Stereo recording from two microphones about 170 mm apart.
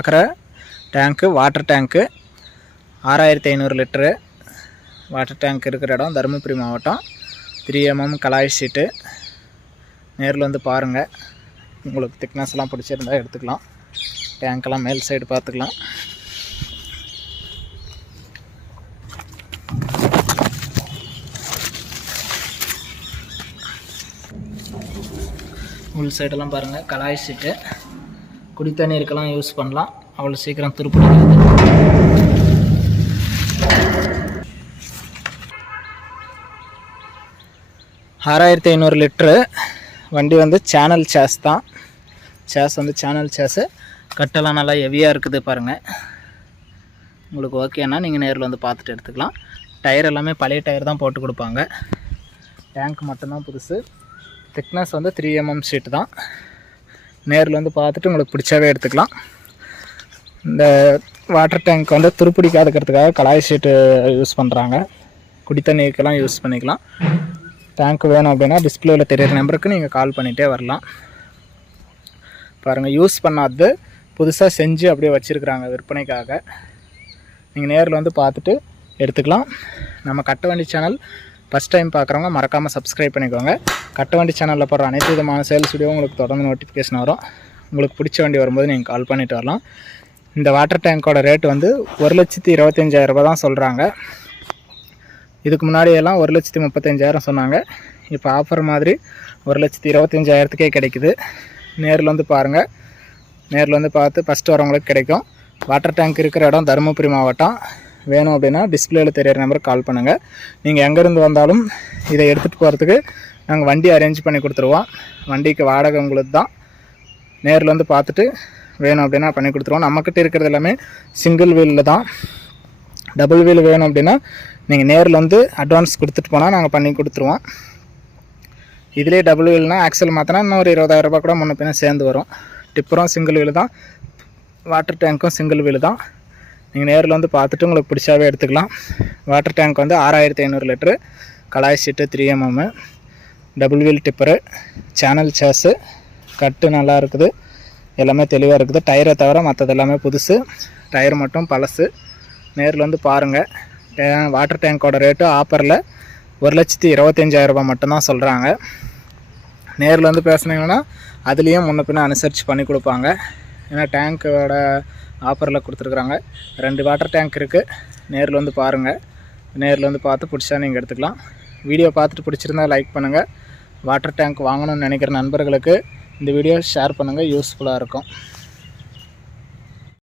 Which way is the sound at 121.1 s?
15° left (ahead or behind).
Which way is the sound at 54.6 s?
10° left (ahead or behind).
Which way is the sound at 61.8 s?
15° left (ahead or behind).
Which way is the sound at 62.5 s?
30° left (ahead or behind).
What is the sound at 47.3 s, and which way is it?
Speech, 10° left (ahead or behind).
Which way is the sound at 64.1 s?
25° left (ahead or behind).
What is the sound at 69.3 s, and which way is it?
Speech, centre (ahead or behind).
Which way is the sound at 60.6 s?
30° left (ahead or behind).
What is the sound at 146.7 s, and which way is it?
A man's voice, 25° left (ahead or behind).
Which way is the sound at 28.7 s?
10° left (ahead or behind).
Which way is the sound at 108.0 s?
25° left (ahead or behind).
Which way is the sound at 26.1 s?
5° right (ahead or behind).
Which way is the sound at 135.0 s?
5° left (ahead or behind).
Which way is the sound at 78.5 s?
45° left (ahead or behind).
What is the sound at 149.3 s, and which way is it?
Speech, 10° left (ahead or behind).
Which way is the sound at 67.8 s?
35° left (ahead or behind).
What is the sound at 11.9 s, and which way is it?
Speech, 15° right (ahead or behind).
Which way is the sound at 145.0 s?
20° left (ahead or behind).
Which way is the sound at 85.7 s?
20° left (ahead or behind).